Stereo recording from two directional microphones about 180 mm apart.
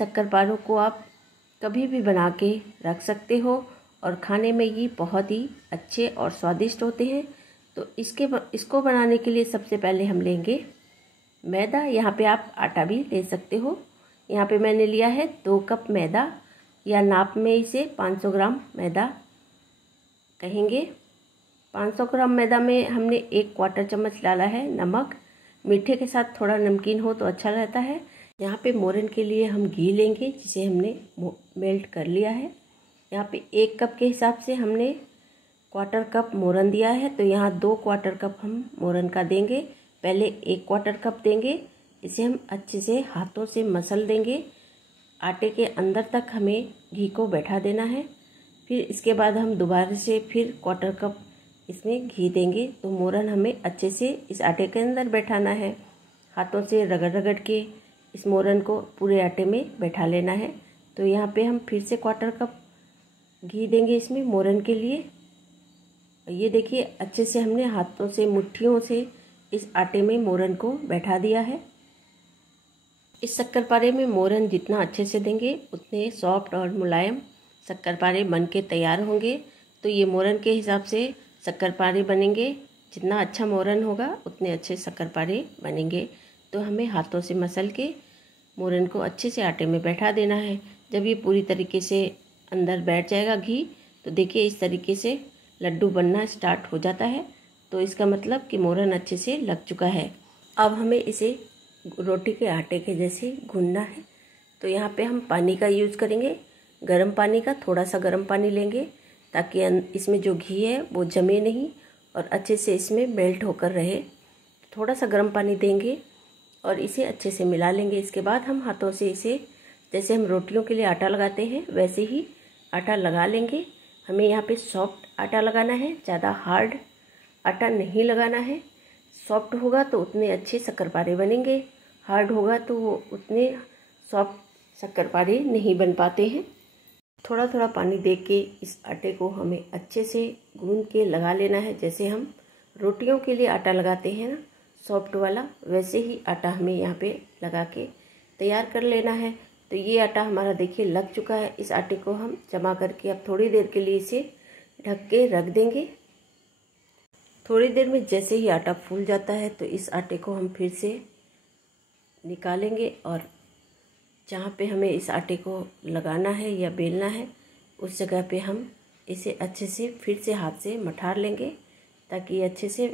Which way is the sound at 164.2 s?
10° right (ahead or behind).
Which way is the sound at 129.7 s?
10° right (ahead or behind).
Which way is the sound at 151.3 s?
15° right (ahead or behind).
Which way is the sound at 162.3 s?
10° right (ahead or behind).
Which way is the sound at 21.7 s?
10° right (ahead or behind).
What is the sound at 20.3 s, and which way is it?
A woman's voice, 10° right (ahead or behind).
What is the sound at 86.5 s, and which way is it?
A woman's voice, 5° right (ahead or behind).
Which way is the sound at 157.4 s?
10° right (ahead or behind).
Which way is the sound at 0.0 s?
5° right (ahead or behind).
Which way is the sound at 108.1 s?
10° right (ahead or behind).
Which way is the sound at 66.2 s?
10° right (ahead or behind).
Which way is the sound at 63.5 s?
10° right (ahead or behind).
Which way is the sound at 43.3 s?
10° right (ahead or behind).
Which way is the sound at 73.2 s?
10° right (ahead or behind).